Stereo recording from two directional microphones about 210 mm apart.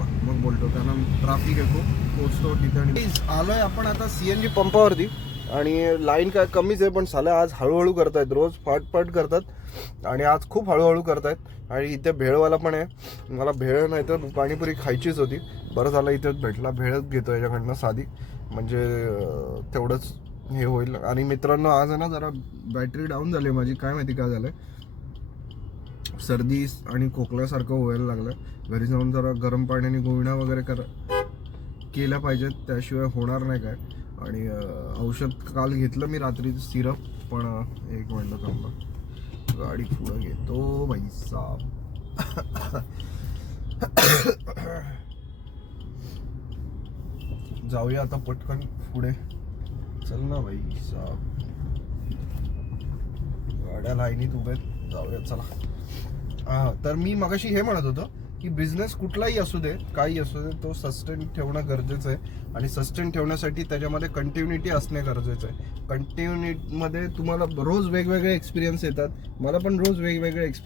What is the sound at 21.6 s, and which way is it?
Speech, 55° left (ahead or behind).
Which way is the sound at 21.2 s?
30° left (ahead or behind).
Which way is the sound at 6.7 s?
15° right (ahead or behind).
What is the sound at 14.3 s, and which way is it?
Speech, 5° right (ahead or behind).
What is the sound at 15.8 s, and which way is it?
Speech, 10° left (ahead or behind).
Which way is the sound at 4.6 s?
10° left (ahead or behind).